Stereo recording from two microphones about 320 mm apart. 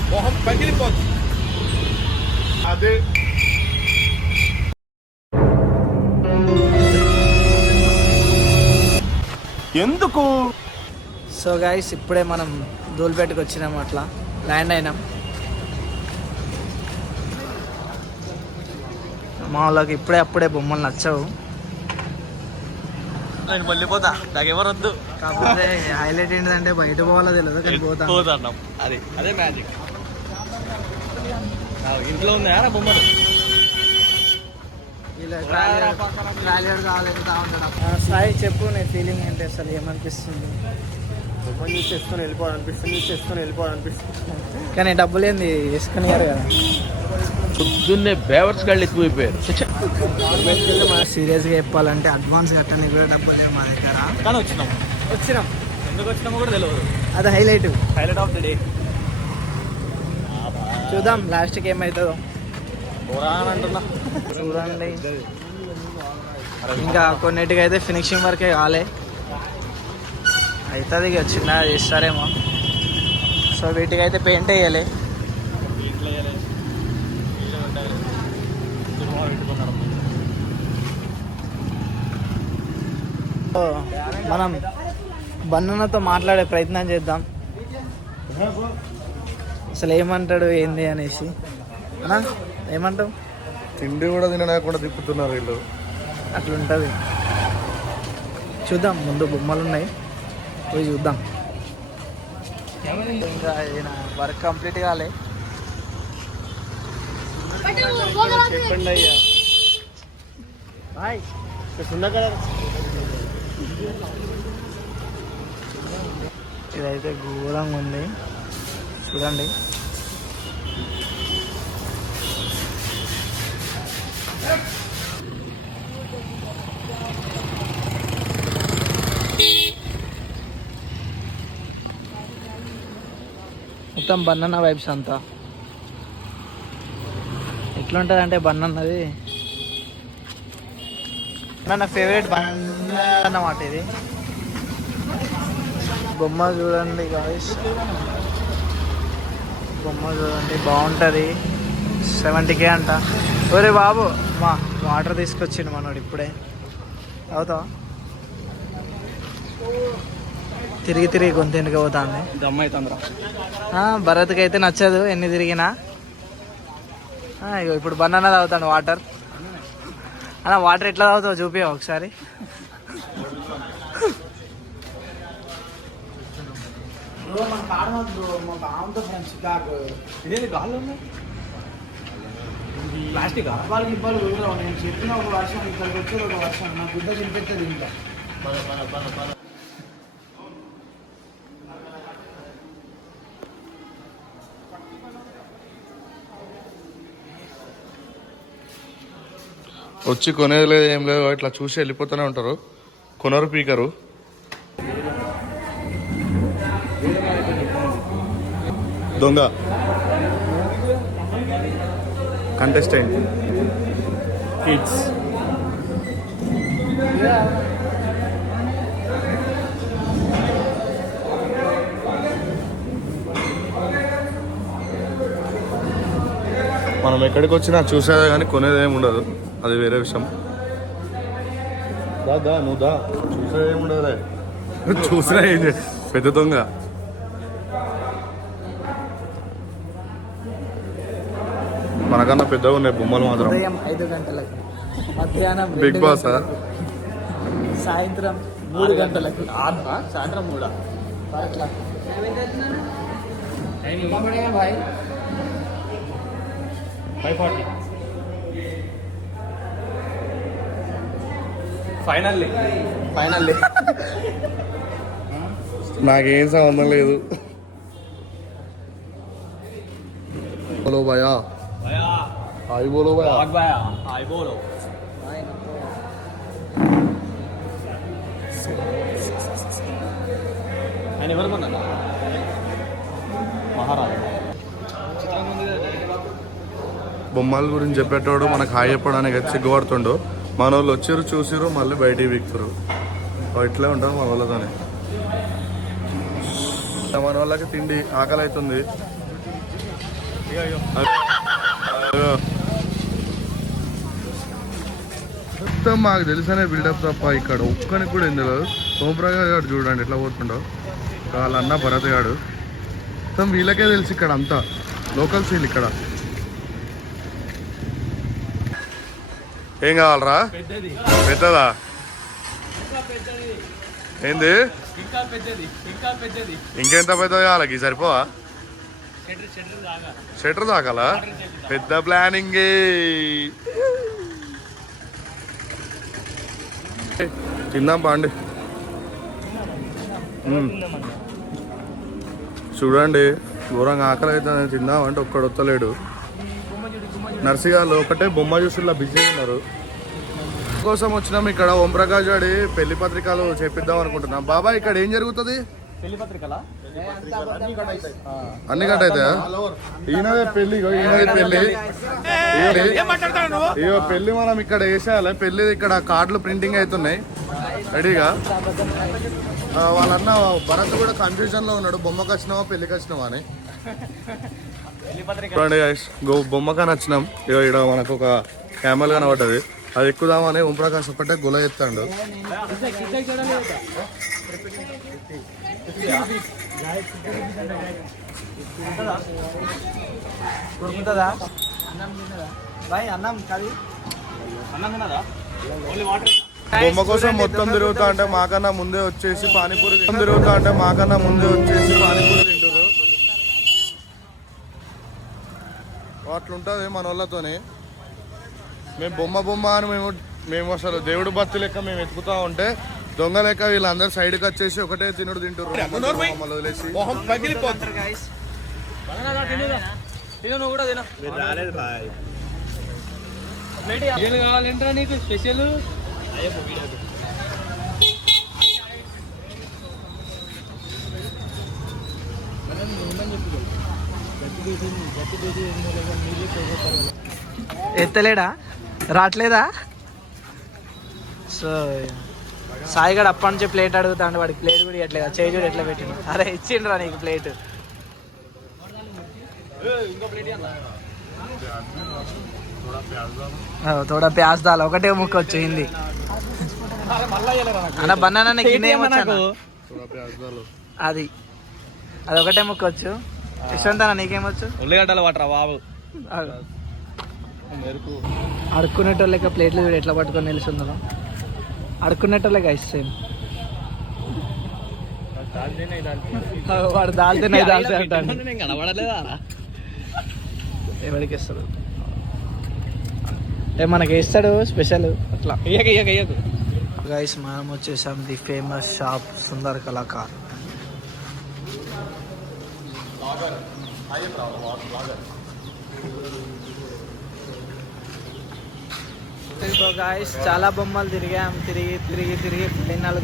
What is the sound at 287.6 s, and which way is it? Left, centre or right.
Speech, centre.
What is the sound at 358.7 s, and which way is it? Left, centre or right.
Speech, centre.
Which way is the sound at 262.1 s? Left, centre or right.
Centre.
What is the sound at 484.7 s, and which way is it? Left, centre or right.
Speech, centre.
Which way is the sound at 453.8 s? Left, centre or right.
Centre.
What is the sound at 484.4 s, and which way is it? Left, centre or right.
Speech, left.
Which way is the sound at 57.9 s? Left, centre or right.
Centre.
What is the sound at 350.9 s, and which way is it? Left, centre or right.
Speech, centre.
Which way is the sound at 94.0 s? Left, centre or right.
Centre.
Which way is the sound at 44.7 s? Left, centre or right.
Centre.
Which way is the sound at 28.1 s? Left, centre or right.
Centre.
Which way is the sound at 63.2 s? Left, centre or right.
Centre.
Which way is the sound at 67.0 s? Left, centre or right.
Centre.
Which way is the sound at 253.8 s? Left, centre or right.
Left.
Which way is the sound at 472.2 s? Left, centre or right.
Right.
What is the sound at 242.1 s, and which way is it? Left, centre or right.
A man's voice, centre.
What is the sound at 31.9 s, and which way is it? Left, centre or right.
Speech, right.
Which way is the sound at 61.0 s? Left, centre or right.
Centre.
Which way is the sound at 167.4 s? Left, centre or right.
Centre.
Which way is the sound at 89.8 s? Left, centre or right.
Centre.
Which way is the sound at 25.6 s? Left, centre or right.
Centre.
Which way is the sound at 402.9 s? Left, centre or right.
Centre.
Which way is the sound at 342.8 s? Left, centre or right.
Centre.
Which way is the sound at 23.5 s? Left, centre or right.
Centre.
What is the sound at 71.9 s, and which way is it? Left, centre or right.
Speech, centre.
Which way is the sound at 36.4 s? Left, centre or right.
Centre.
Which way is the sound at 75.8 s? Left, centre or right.
Right.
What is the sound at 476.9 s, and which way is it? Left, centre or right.
Speech, right.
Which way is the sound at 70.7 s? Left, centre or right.
Centre.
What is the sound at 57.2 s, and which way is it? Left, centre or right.
Speech, centre.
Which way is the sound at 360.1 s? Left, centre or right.
Centre.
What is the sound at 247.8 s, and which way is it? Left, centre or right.
A man's voice, centre.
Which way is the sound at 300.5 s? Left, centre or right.
Centre.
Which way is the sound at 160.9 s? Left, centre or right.
Centre.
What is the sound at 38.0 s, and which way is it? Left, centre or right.
Speech, centre.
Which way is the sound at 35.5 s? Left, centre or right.
Right.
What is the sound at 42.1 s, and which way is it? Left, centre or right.
Speech, centre.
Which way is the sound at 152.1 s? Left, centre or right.
Centre.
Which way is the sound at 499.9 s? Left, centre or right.
Centre.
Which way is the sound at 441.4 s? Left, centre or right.
Centre.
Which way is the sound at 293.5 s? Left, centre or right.
Centre.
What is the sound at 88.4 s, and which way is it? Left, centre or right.
Speech, left.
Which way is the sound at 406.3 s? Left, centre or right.
Centre.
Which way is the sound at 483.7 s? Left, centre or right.
Centre.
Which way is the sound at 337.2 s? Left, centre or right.
Centre.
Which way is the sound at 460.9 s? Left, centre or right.
Centre.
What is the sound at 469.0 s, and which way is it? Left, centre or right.
Speech, right.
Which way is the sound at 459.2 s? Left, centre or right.
Right.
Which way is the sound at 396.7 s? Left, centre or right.
Centre.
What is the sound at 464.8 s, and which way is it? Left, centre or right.
Speech, right.